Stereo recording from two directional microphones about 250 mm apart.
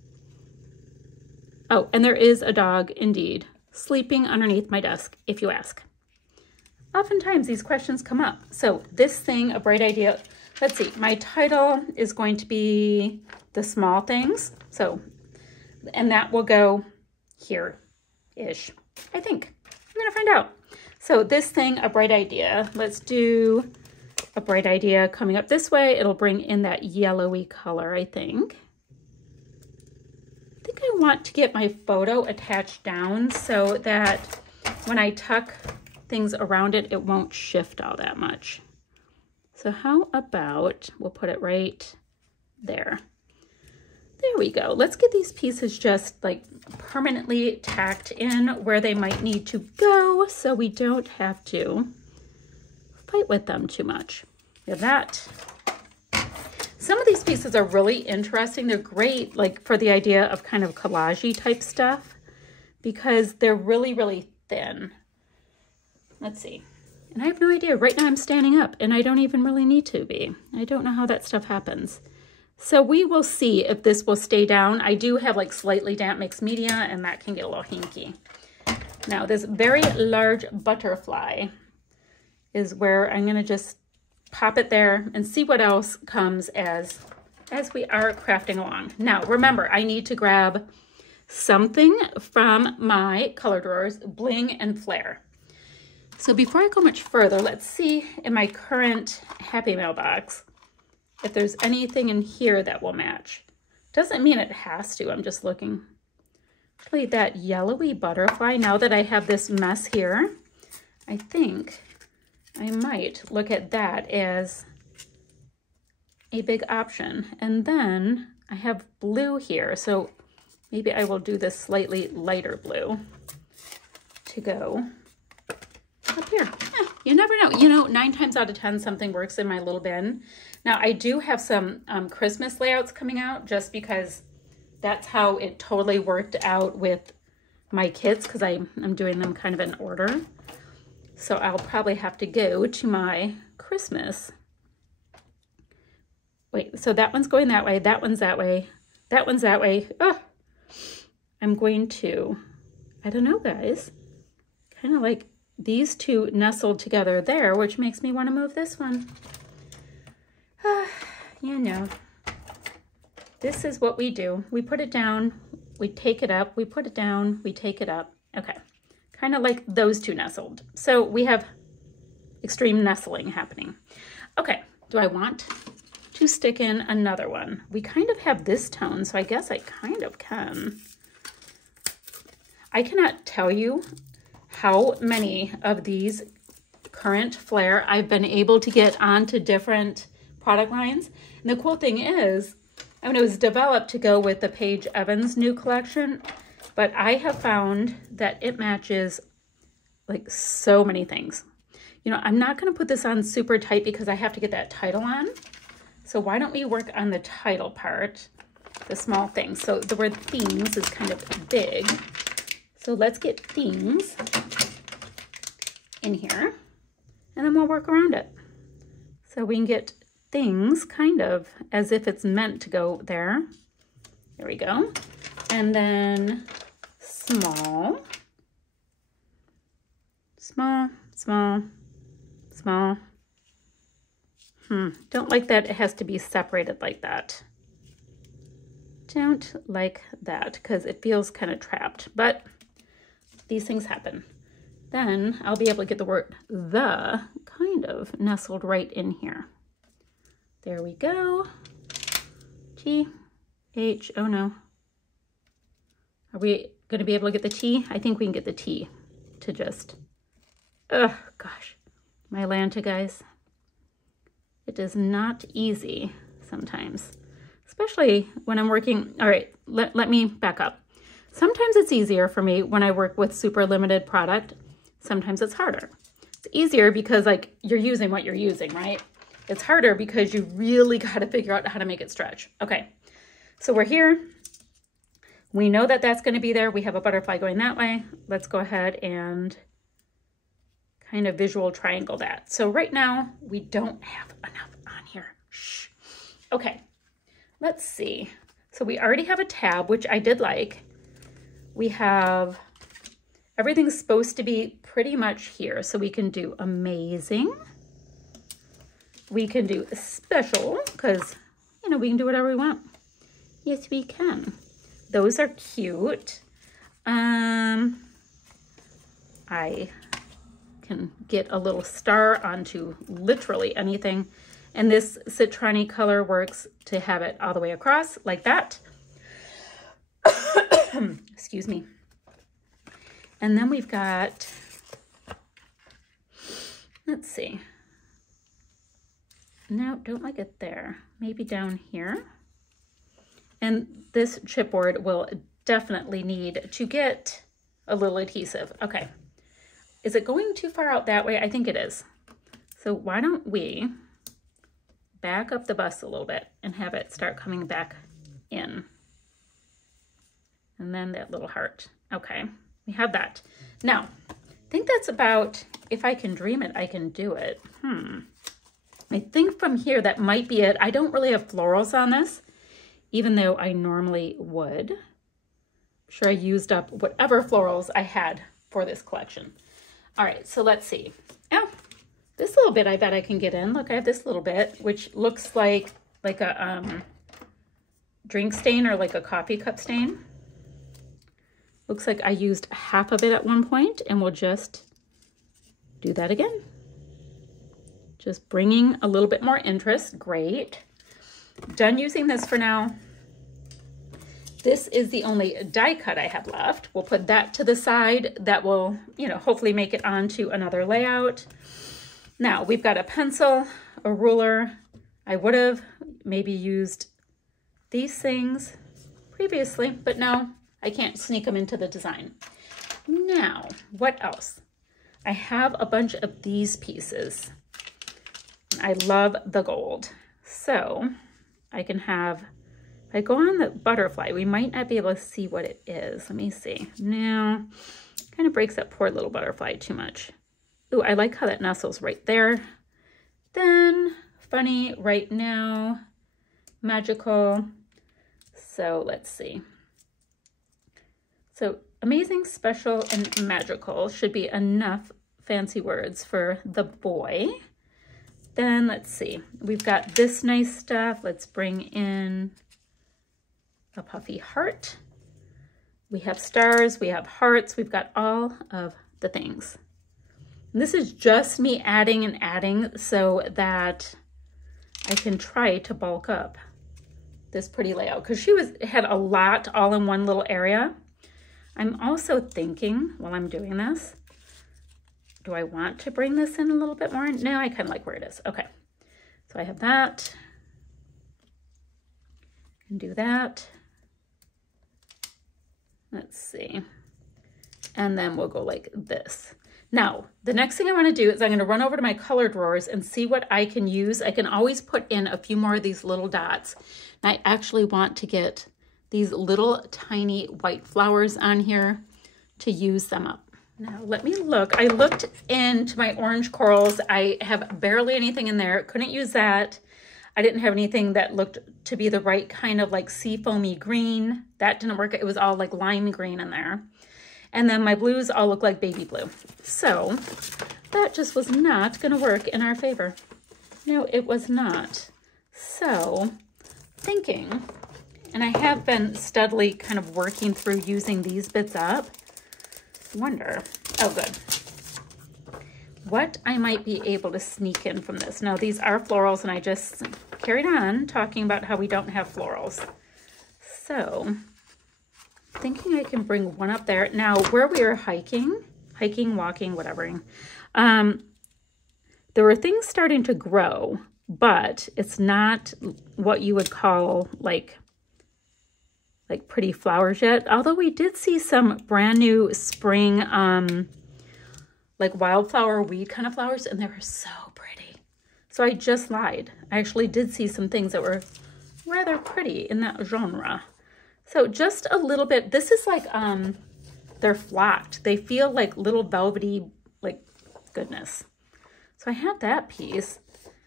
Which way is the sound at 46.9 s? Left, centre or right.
Centre.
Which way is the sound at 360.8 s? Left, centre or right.
Centre.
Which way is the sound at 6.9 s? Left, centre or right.
Centre.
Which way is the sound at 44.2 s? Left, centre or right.
Centre.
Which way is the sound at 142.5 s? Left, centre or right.
Centre.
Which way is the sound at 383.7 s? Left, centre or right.
Centre.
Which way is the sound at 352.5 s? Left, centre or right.
Centre.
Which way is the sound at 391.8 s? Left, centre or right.
Centre.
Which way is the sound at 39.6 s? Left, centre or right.
Left.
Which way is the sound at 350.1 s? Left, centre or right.
Centre.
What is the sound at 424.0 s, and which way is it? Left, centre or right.
A woman's voice, centre.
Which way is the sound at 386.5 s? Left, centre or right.
Centre.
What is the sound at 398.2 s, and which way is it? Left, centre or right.
A woman's voice, left.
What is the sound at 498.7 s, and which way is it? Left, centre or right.
A woman's voice, centre.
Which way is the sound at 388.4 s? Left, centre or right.
Centre.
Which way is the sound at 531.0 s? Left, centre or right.
Centre.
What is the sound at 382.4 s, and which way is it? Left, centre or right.
A woman's voice, left.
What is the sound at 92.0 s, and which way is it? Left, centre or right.
A woman's voice, left.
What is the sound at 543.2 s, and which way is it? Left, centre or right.
Speech, centre.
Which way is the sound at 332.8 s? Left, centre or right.
Centre.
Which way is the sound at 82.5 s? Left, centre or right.
Centre.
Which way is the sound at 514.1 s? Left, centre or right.
Centre.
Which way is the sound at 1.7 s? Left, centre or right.
Centre.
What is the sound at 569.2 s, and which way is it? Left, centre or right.
Speech, centre.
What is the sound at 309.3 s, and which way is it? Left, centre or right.
A woman's voice, centre.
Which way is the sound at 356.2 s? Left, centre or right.
Centre.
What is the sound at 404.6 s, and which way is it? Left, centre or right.
A woman's voice, centre.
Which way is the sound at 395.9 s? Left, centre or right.
Centre.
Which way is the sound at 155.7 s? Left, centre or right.
Left.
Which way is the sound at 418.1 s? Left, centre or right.
Centre.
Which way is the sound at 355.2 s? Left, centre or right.
Centre.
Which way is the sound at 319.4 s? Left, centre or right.
Centre.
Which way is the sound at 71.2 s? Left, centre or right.
Left.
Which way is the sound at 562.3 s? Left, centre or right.
Centre.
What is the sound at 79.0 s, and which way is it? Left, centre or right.
A woman's voice, centre.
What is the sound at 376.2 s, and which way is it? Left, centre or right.
A woman's voice, left.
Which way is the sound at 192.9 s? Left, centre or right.
Centre.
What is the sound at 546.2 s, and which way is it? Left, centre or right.
Speech, centre.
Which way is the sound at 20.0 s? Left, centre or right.
Centre.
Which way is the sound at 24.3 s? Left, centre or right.
Centre.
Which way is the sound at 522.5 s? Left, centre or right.
Centre.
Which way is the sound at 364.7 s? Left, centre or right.
Centre.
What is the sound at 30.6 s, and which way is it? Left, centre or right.
Speech, centre.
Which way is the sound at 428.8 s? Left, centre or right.
Centre.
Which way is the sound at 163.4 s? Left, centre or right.
Centre.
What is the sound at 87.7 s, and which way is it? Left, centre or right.
A woman's voice, centre.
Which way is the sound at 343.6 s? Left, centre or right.
Centre.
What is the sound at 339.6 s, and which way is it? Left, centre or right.
Speech, centre.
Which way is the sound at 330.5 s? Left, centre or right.
Centre.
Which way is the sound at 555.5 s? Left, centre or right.
Centre.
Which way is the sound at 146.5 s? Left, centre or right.
Centre.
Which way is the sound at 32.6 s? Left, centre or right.
Centre.